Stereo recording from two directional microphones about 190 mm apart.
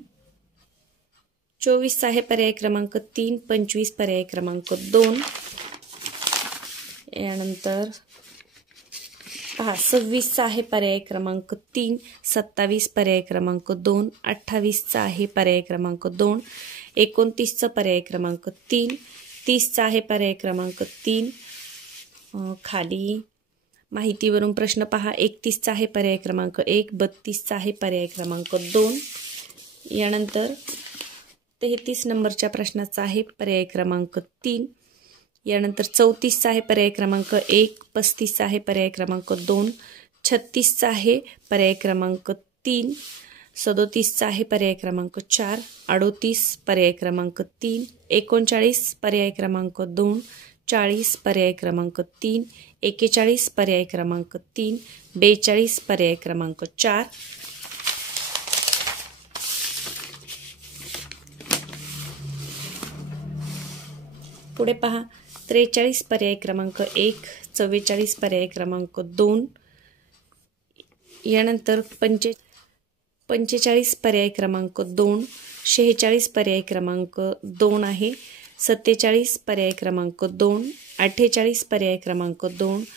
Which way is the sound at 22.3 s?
35° right (ahead or behind).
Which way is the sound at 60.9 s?
Centre (ahead or behind).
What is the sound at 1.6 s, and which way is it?
A woman's voice, 45° right (ahead or behind).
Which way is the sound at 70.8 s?
50° right (ahead or behind).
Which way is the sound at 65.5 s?
45° right (ahead or behind).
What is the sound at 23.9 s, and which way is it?
A woman's voice, 55° right (ahead or behind).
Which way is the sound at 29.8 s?
35° right (ahead or behind).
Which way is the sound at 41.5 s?
50° right (ahead or behind).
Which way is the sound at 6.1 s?
20° right (ahead or behind).